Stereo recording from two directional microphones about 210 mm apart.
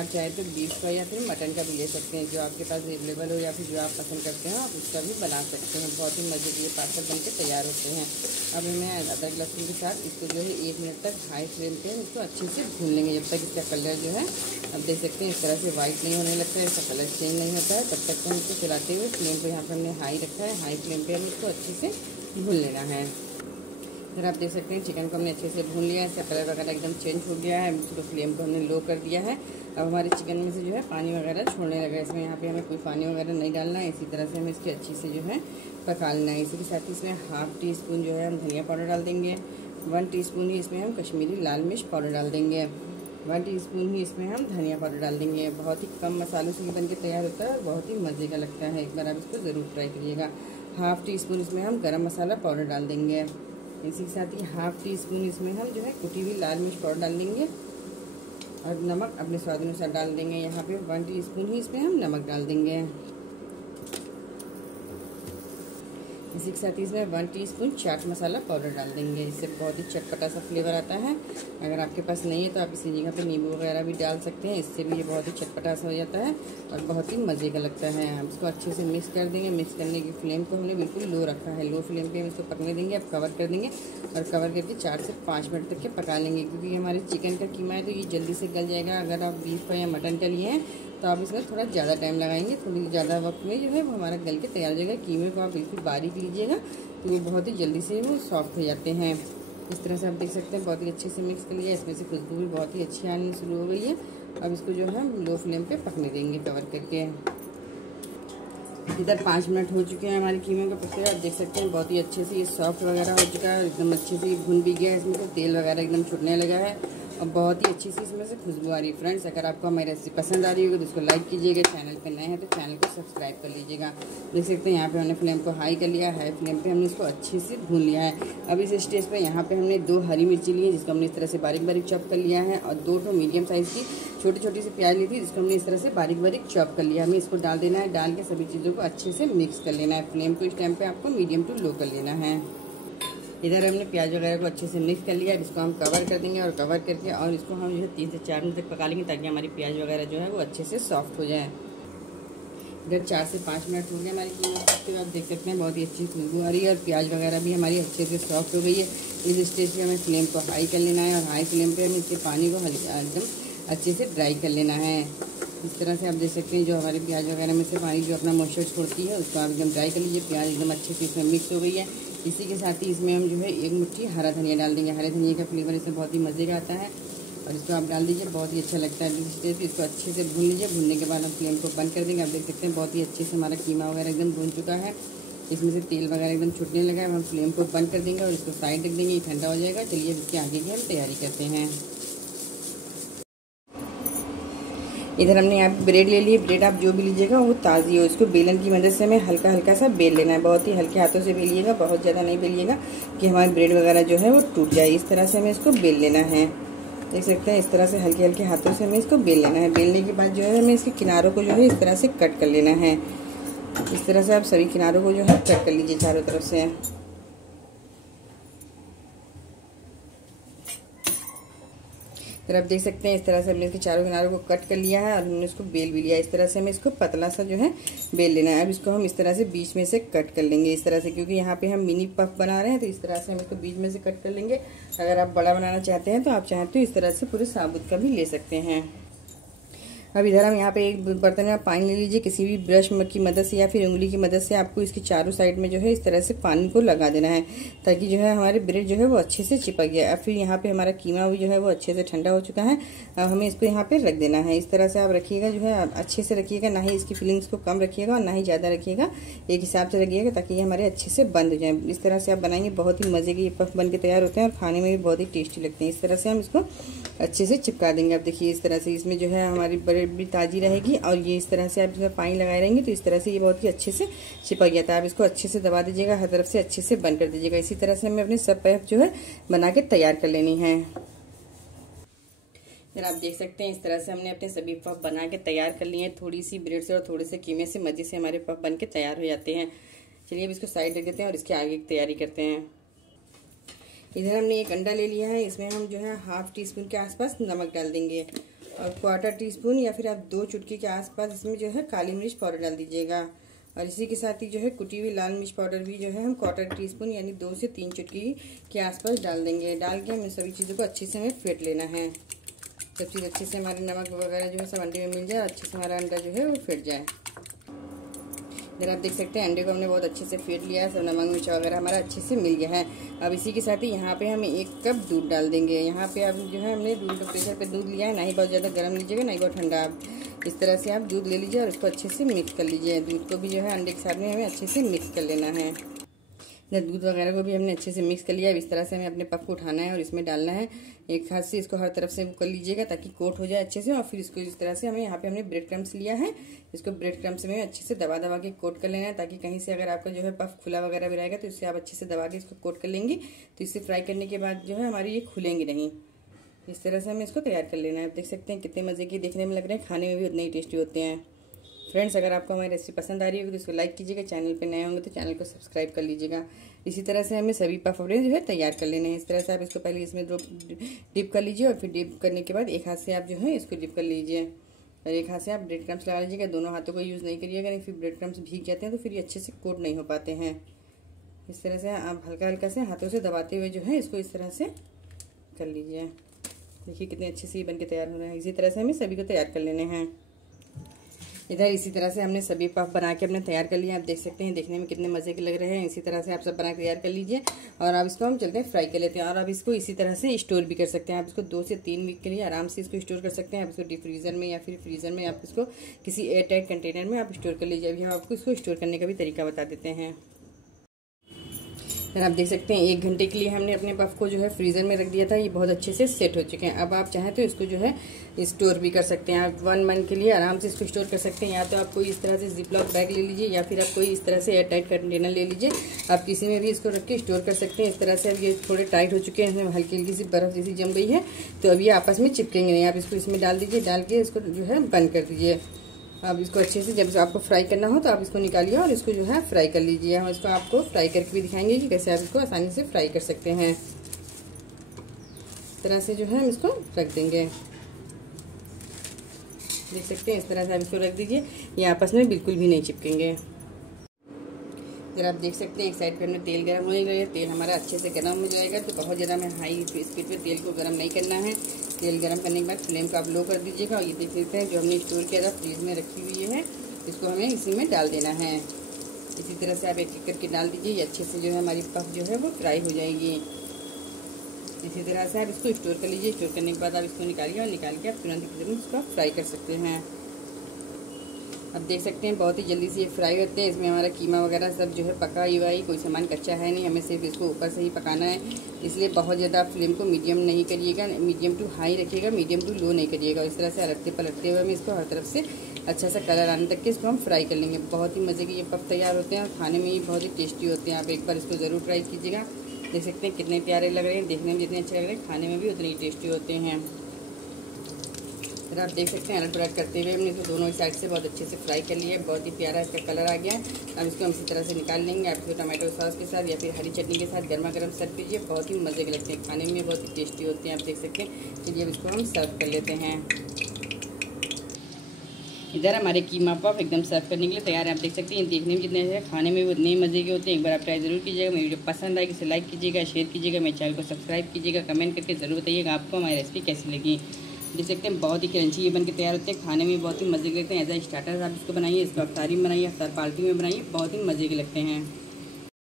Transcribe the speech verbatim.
चाहे तो बीफ का या फिर मटन का भी ले सकते हैं, जो आपके पास अवेलेबल हो या फिर जो आप पसंद करते हैं आप उसका भी बना सकते हैं। बहुत ही मज़े के पापड़ बन के तैयार होते हैं। अब मैं अदरक लहसुन के साथ इसको जो है एक मिनट तक हाई फ्लेम पे इसको अच्छे से भून लेंगे, जब तक इसका कलर जो है अब देख सकते हैं इस तरह से वाइट नहीं होने लगता है, इसका कलर चेंज नहीं होता है, तब तक हम इसको चलाते हुए फ्लेम को यहाँ पर हमने हाई रखा है। हाई फ्लेम पर हम इसको अच्छे से भून लेना है। इधर आप देख सकते हैं चिकन को हमने अच्छे से भून लिया है, इसका कलर वगैरह एकदम चेंज हो गया है। तो फ्लेम को हमने लो कर दिया है। अब हमारे चिकन में से जो है पानी वगैरह छोड़ने लगा है। इसमें यहाँ पे हमें कोई पानी वगैरह नहीं डालना है। इसी तरह से हमें इसकी अच्छी से जो है पका लेना है। इसी के साथ ही इसमें हाफ टी स्पून जो है हम धनिया पाउडर डाल देंगे। वन टी स्पून ही इसमें हम कश्मीरी लाल मिर्च पाउडर डाल देंगे। वन टी स्पून ही इसमें हम धनिया पाउडर डाल देंगे। बहुत ही कम मसालों से बन के तैयार होता है और बहुत ही मज़े का लगता है। एक बार आप इसको ज़रूर ट्राई करिएगा। हाफ टी स्पून इसमें हम गरम मसाला पाउडर डाल देंगे। इसी के साथ ही हाफ टी स्पून इसमें हम जो है कुटी हुई लाल मिर्च पाउडर डाल देंगे और नमक अपने स्वाद अनुसार डाल देंगे। यहाँ पे वन टी स्पून ही इसमें हम नमक डाल देंगे। इसी के साथ ही इसमें one teaspoon chaat masala powder डाल देंगे। इससे बहुत ही चटपटा सा फ्लेवर आता है। अगर आपके पास नहीं है तो आप इसी जगह पे नींबू वगैरह भी डाल सकते हैं, इससे भी ये बहुत ही चटपटा सा हो जाता है और बहुत ही मज़े का लगता है। हम इसको अच्छे से मिक्स कर देंगे। मिक्स करने की फ्लेम को हमने बिल्कुल लो रखा है। लो फ्लेम पर हम इसको पकने देंगे। अब कवर कर देंगे और कवर करके चार से पाँच मिनट तक के पका लेंगे, क्योंकि हमारे चिकन का कीमा है तो ये जल्दी से गल जाएगा। अगर आप बीफ का या मटन का लिए हैं तो आप इसमें थोड़ा ज़्यादा टाइम लगाएंगे, थोड़ी ज़्यादा वक्त में जो है वो हमारा गल के तैयार हो जाएगा। कीमे को आप बिल्कुल बारीक लीजिएगा तो वो बहुत ही जल्दी से वो सॉफ्ट हो जाते हैं। इस तरह से आप देख सकते हैं बहुत ही अच्छे से मिक्स कर लिया। इसमें से खुशबू भी बहुत ही अच्छी आनी शुरू हो गई है। अब इसको जो है हम लो फ्लेम पे पकने देंगे कवर करके। इधर पाँच मिनट हो चुके हैं हमारे कीमे को पकते हुए। आप देख सकते हैं बहुत ही अच्छे से ये सॉफ्ट वगैरह हो चुका है, एकदम अच्छे से भुन भी गया है। इसमें से तेल वगैरह एकदम छूटने लगा है और बहुत ही अच्छी सी इसमें से खुशबू आ रही है। फ्रेंड्स, अगर आपको हमारी रेसिपी पसंद आ रही होगी तो इसको लाइक कीजिएगा। चैनल पे नए हैं तो चैनल को सब्सक्राइब कर लीजिएगा। देख सकते हैं यहाँ पे हमने फ्लेम को हाई कर लिया। हाई फ्लेम पे हमने इसको अच्छे से भून लिया है। अब इस स्टेज पे यहाँ पे हमने दो हरी मिर्ची ली है, जिसको हमने इस तरह से बारीक बारीक चॉप कर लिया है, और दो तो मीडियम साइज़ की छोटी छोटी सी प्याज ली थी, जिसको हमने इस तरह से बारीक बारीक चॉप कर लिया। हमें इसको डाल देना है। डाल के सभी चीज़ों को अच्छे से मिक्स कर लेना है। फ्लेम को इस टाइम पे आपको मीडियम टू लो कर लेना है। इधर हमने प्याज वगैरह को अच्छे से मिक्स कर लिया। इसको हम कवर कर देंगे और कवर करके और इसको हम जो है तीन से चार मिनट तक पका लेंगे, ताकि हमारी प्याज वगैरह जो है वो अच्छे से सॉफ्ट हो जाए। इधर चार से पाँच मिनट हो गए हमारी कीमा पकते हुए। आप देख सकते हैं बहुत ही अच्छी खुशबू आ रही है और प्याज वगैरह भी हमारी अच्छे से सॉफ्ट हो गई है। इस स्टेज पे हमें फ्लेम को हाई कर लेना है और हाई फ्लेम पे हमें इसके पानी को हल्का एकदम अच्छे से ड्राई कर लेना है। इस तरह से आप देख सकते हैं जो हमारे प्याज वगैरह में से पानी जो अपना मॉइस्चर छोड़ती है उसको आप एकदम ड्राई कर लीजिए। प्याज एकदम अच्छे से इसमें मिक्स हो गई है। इसी के साथ ही इसमें हम जो है एक मुट्ठी हरा धनिया डाल देंगे। हरे धनिया का फ्लेवर इसमें बहुत ही मज़े का आता है और इसको आप डाल दीजिए, बहुत ही अच्छा लगता है। इस स्टेज पे इसको अच्छे से भून लीजिए। भूनने के बाद हम फ्लेम को बंद कर देंगे। आप देख सकते हैं बहुत ही अच्छे से हमारा कीमा वगैरह एकदम भून चुका है। इसमें से तेल वगैरह एकदम छूटने लगा है। हम फ्लेम को बंद कर देंगे और इसको साइड रख देंगे, ठंडा हो जाएगा। चलिए अब इसके आगे की हम तैयारी करते हैं। इधर हमने यहाँ पे ब्रेड ले ली। ब्रेड आप जो भी लीजिएगा वो ताज़ी हो। इसको बेलन की मदद से हमें हल्का हल्का सा बेल लेना है। बहुत ही हल्के हाथों से बेलिएगा, बहुत ज़्यादा नहीं बेलिएगा कि हमारी ब्रेड वगैरह जो है वो टूट जाए। इस तरह से हमें इसको बेल लेना है। देख सकते हैं इस तरह से हल्के हल्के हाथों से हमें इसको बेल लेना है। बेलने के बाद जो है हमें इसके किनारों को जो है इस तरह से कट कर लेना है। इस तरह से आप सभी किनारों को जो है कट कर लीजिए चारों तरफ से। फिर आप देख सकते हैं इस तरह से हमने इसके चारों किनारों को कट कर लिया है और हमने इसको बेल भी लिया। इस तरह से हमें इसको पतला सा जो है बेल लेना है। अब इसको हम इस तरह से बीच में से कट कर लेंगे इस तरह से, क्योंकि यहाँ पे हम मिनी पफ बना रहे हैं तो इस तरह से हम इसको बीच में से कट कर लेंगे। अगर आप बड़ा बनाना चाहते हैं तो आप चाहें तो इस तरह से पूरे साबुत का भी ले सकते हैं। अब इधर हम यहाँ पे एक बर्तन में पानी ले लीजिए। किसी भी ब्रश की मदद से या फिर उंगली की मदद से आपको इसके चारों साइड में जो है इस तरह से पानी को लगा देना है, ताकि जो है हमारे ब्रेड जो है वो अच्छे से चिपक गया। अब फिर यहाँ पे हमारा कीमा भी जो है वो अच्छे से ठंडा हो चुका है। अब हमें इसको यहाँ पे रख देना है। इस तरह से आप रखिएगा, जो है अच्छे से रखिएगा, ना ही इसकी फिलिंग्स को कम रखिएगा और ना ही ज़्यादा रखिएगा। एक हिसाब से रखिएगा ताकि ये हमारे अच्छे से बंद हो जाए। इस तरह से आप बनाएंगे बहुत ही मज़े के ये पफ बन के तैयार होते हैं और खाने में भी बहुत ही टेस्टी लगते हैं। इस तरह से हम इसको अच्छे से चिपका देंगे। अब देखिए इस तरह से इसमें जो है हमारी ब्रेड भी ताज़ी रहेगी और ये इस तरह से आप जो है पानी लगाए रहेंगे तो इस तरह से ये बहुत ही अच्छे से चिपक जाता है। आप इसको अच्छे से दबा दीजिएगा, हर तरफ से अच्छे से बंद कर दीजिएगा। इसी तरह से हमें अपने सब पफ जो है बना के तैयार कर लेनी है। फिर आप देख सकते हैं इस तरह से हमने अपने सभी पफ बना के तैयार कर लिए हैं। थोड़ी सी ब्रेड से और थोड़े से कीमे से मजे से हमारे पफ बन के तैयार हो जाते हैं। चलिए अब इसको साइड रख देते हैं और इसके आगे की तैयारी करते हैं। इधर हमने एक अंडा ले लिया है, इसमें हम जो है हाफ टी स्पून के आसपास नमक डाल देंगे और क्वार्टर टी स्पून या फिर आप दो चुटकी के आसपास इसमें जो है काली मिर्च पाउडर डाल दीजिएगा। और इसी के साथ ही जो है कुटी हुई लाल मिर्च पाउडर भी जो है हम क्वार्टर टी स्पून यानी दो से तीन चुटकी के आसपास डाल देंगे। डाल के हमें सभी चीज़ों को अच्छे से हमें फेंट लेना है। सब चीज़ अच्छे से हमारे नमक वगैरह जो है सब अंडे में मिल जाए, अच्छे से हमारा अंडा जो है वो फेंट जाए। इधर आप देख सकते हैं अंडे को हमने बहुत अच्छे से फेंट लिया है, सब नमक मिर्च वगैरह हमारा अच्छे से मिल गया है। अब इसी के साथ ही यहाँ पे हम एक कप दूध डाल देंगे। यहाँ पे अब जो है हमने दूध प्रेशर पे दूध लिया है, ना ही बहुत ज़्यादा गर्म लीजिएगा ना ही बहुत ठंडा। आप इस तरह से आप दूध ले लीजिए और उसको अच्छे से मिक्स कर लीजिए। दूध को भी जो है अंडे के साथ में हमें अच्छे से मिक्स कर लेना है। इधर दूध वगैरह को भी हमने अच्छे से मिक्स कर लिया। अब इस तरह से हमें अपने पफ को उठाना है और इसमें डालना है। एक हाथ से इसको हर तरफ से कर लीजिएगा ताकि कोट हो जाए अच्छे से। और फिर इसको इस तरह से हमें यहाँ पे हमने ब्रेड क्रम्स लिया है, इसको ब्रेड क्रम्स में अच्छे से दबा दबा के कोट कर लेना है ताकि कहीं से अगर आपका जो है पफ खुला वगैरह भी रहेगा तो इससे आप अच्छे से दबा के इसको कोट कर लेंगे तो इससे फ्राई करने के बाद जो है हमारी ये खुलेंगी नहीं। इस तरह से हमें इसको तैयार कर लेना है। आप देख सकते हैं कितने मज़े की देखने में लग रहे हैं, खाने में भी उतने ही टेस्टी होते हैं। फ्रेंड्स, अगर आपको हमारी रेसिपी पसंद आ रही होगी तो इसको लाइक कीजिएगा। चैनल पे नए होंगे तो चैनल को सब्सक्राइब कर लीजिएगा। इसी तरह से हमें सभी पफ जो है तैयार कर लेने हैं। इस तरह से आप इसको पहले इसमें डिप कर लीजिए और फिर डिप करने के बाद एक हाथ से आप जो है इसको डिप कर लीजिए और एक हाथ से आप ब्रेड क्रम्स लगा लीजिएगा। दोनों हाथों को यूज़ नहीं करिएगा, नहीं फिर ब्रेड क्रम्स भीग जाते हैं तो फिर ये अच्छे से कोट नहीं हो पाते हैं। इस तरह से आप हल्का हल्का से हाथों से दबाते हुए जो है इसको इस तरह से कर लीजिए। देखिए कितने अच्छे से बन के तैयार हो रहे हैं। इसी तरह से हमें सभी को तैयार कर लेने हैं। इधर इसी तरह से हमने सभी पफ बना के अपने तैयार कर लिए। आप देख सकते हैं देखने में कितने मज़े के लग रहे हैं। इसी तरह से आप सब बना के तैयार कर लीजिए और अब इसको हम चलते हैं फ्राई कर लेते हैं। और अब इसको इसी तरह से स्टोर भी कर सकते हैं। आप इसको दो से तीन वीक के लिए आराम से इसको स्टोर कर सकते हैं। आप इसको डीप फ्रीजर में या फिर फ्रीजर में आप इसको किसी एयर टाइट कंटेनर में आप स्टोर कर लीजिए। अभी हम आपको इसको स्टोर करने का भी तरीका बता देते हैं। आप देख सकते हैं एक घंटे के लिए हमने अपने पफ को जो है फ्रीजर में रख दिया था। ये बहुत अच्छे से सेट हो चुके हैं। अब आप चाहें तो इसको जो है स्टोर भी कर सकते हैं। आप वन मंथ के लिए आराम से इसको स्टोर कर सकते हैं। या तो आप कोई इस तरह से जिपलॉक बैग ले लीजिए या फिर आप कोई इस तरह से एयर टाइट कंटेनर ले लीजिए। आप किसी में भी इसको रख के स्टोर कर सकते हैं। इस तरह से अब ये थोड़े टाइट हो चुके हैं, इसमें हल्की हल्की सी बर्फ जैसी जम गई है तो अब ये आपस में चिपकेंगे नहीं। आप इसको इसमें डाल दीजिए, डाल के इसको जो है बंद कर दीजिए। अब इसको अच्छे से जब आपको फ्राई करना हो तो आप इसको निकालिए और इसको जो है फ्राई कर लीजिए। हम इसको आपको फ्राई करके भी दिखाएंगे कि कैसे आप इसको आसानी से फ्राई कर सकते हैं। इस तरह से जो है हम इसको रख देंगे। देख सकते हैं इस तरह से आप इसको रख दीजिए, ये आपस में बिल्कुल भी नहीं चिपकेंगे। जरा आप देख सकते हैं एक साइड पे हमने तेल गर्म होने लगा। तेल हमारा अच्छे से गर्म हो जाएगा तो बहुत ज़्यादा हमें हाई स्पीड पे तेल को गर्म नहीं करना है। तेल गर्म करने के बाद फ्लेम को आप लो कर दीजिएगा और ये देख सकते हैं जो हमने स्टोर किया था फ्रीज में रखी हुई है इसको हमें इसी में डाल देना है। इसी तरह से आप एक एक करके डाल दीजिए। ये अच्छे से जो है हमारी पफ जो है वो फ्राई हो जाएगी। इसी तरह से आप इसको स्टोर कर लीजिए। स्टोर करने के बाद आप इसको निकालिए और निकाल के आप तुरंत इसको फ्राई कर सकते हैं। अब देख सकते हैं बहुत ही जल्दी से ये फ्राई होते हैं। इसमें हमारा कीमा वगैरह सब जो है पका हुआ ही, कोई सामान कच्चा है नहीं। हमें सिर्फ इसको ऊपर से ही पकाना है, इसलिए बहुत ज़्यादा फ्लेम को मीडियम नहीं करिएगा, मीडियम टू हाई रखिएगा, मीडियम टू लो नहीं करिएगा। इस तरह से अलटते पलटते हुए हमें इसको हर तरफ से अच्छा सा कलर आने तक के इसको हम फ्राई कर लेंगे। बहुत ही मज़े के ये पफ तैयार होते हैं और खाने में ही बहुत ही टेस्टी होते हैं। आप एक बार इसको ज़रूर ट्राई कीजिएगा। देख सकते हैं कितने प्यारे लग रहे हैं, देखने में जितने अच्छे लग रहे हैं खाने में भी उतने ही टेस्टी होते हैं। फिर आप देख सकते हैं अलट पलट करते हुए हमने इसको दोनों साइड से बहुत अच्छे से फ्राई कर लिया है। बहुत ही प्यारा इसका कलर आ गया है। अब इसको हम इसी तरह से निकाल लेंगे। आप इसको टमाटो सॉस के साथ या फिर हरी चटनी के साथ गर्मा गर्म सर्व कीजिए। बहुत ही मज़े के लगते हैं, खाने में बहुत ही टेस्टी होते हैं। आप देख सकते हैं। चलिए अब इसको हम सर्व कर लेते हैं। इधर हमारे कीमा पफ एकदम सर्व करने के लिए तैयार है। आप देख सकते हैं देखने में जितने हैं खाने में भी उतने ही मज़े के होते हैं। एक बार आप ट्राई ज़रूर कीजिएगा। मेरी वीडियो पसंद आएगी इसे लाइक कीजिएगा, शेयर कीजिएगा, मेरे चैनल को सब्सक्राइब कीजिएगा। कमेंट करके ज़रूर बताइएगा आपको हमारी रेसिपी कैसी लगी। देख सकते हैं बहुत ही क्रंची ये बन के तैयार होते हैं, खाने में बहुत ही मज़े के लगते हैं। एज ए स्टार्टर आप इसको बनाइए, इसको अफ्तारी में बनाइए, अफ्तार पार्टी में बनाइए, बहुत ही मज़े के लगते हैं।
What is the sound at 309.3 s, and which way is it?
Speech, 45° right (ahead or behind).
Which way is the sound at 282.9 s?
50° right (ahead or behind).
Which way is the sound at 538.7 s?
30° left (ahead or behind).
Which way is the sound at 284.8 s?
45° right (ahead or behind).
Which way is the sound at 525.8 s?
25° left (ahead or behind).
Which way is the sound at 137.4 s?
40° right (ahead or behind).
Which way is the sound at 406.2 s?
40° right (ahead or behind).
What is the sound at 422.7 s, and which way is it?
A woman's voice, 45° right (ahead or behind).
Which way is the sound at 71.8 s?
40° right (ahead or behind).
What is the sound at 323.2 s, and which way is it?
A woman's voice, 40° right (ahead or behind).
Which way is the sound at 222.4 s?
40° right (ahead or behind).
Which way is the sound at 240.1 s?
35° right (ahead or behind).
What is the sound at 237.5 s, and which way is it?
A woman's voice, 50° right (ahead or behind).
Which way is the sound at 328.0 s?
40° right (ahead or behind).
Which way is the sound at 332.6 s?
45° right (ahead or behind).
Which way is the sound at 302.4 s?
45° right (ahead or behind).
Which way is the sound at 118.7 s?
40° right (ahead or behind).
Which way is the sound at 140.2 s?
40° right (ahead or behind).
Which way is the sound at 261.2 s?
35° right (ahead or behind).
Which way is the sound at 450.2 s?
45° right (ahead or behind).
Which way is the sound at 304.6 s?
50° right (ahead or behind).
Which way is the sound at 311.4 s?
40° right (ahead or behind).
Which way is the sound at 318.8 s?
45° right (ahead or behind).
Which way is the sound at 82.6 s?
35° right (ahead or behind).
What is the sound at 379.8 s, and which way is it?
Speech, 40° right (ahead or behind).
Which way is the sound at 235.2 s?
40° right (ahead or behind).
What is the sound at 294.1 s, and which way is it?
A woman's voice, 45° right (ahead or behind).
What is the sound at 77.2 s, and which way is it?
A woman's voice, 40° right (ahead or behind).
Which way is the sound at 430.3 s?
45° right (ahead or behind).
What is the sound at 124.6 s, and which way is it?
Speech, 35° right (ahead or behind).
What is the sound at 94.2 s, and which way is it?
A woman's voice, 40° right (ahead or behind).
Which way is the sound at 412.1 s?
40° right (ahead or behind).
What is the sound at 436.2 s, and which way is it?
Speech, 45° right (ahead or behind).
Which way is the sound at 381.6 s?
45° right (ahead or behind).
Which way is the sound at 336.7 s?
40° right (ahead or behind).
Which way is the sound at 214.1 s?
40° right (ahead or behind).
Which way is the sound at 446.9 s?
45° right (ahead or behind).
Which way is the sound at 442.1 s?
45° right (ahead or behind).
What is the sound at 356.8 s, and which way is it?
Speech, 45° right (ahead or behind).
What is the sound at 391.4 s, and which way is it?
A woman's voice, 45° right (ahead or behind).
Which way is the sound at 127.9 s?
30° right (ahead or behind).